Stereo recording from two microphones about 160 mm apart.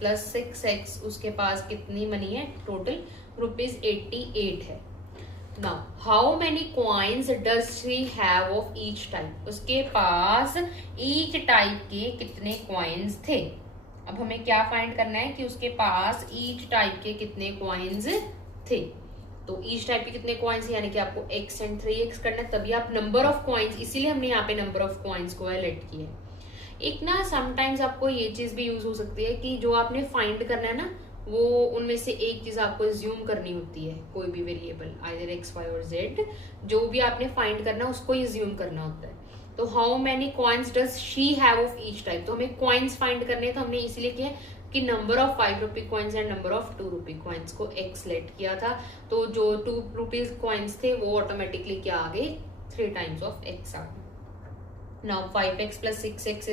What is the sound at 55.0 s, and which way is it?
A woman's voice, 40° right (ahead or behind).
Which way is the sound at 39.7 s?
45° right (ahead or behind).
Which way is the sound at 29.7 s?
45° right (ahead or behind).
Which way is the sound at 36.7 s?
45° right (ahead or behind).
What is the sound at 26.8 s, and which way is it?
A woman's voice, 45° right (ahead or behind).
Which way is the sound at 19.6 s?
40° right (ahead or behind).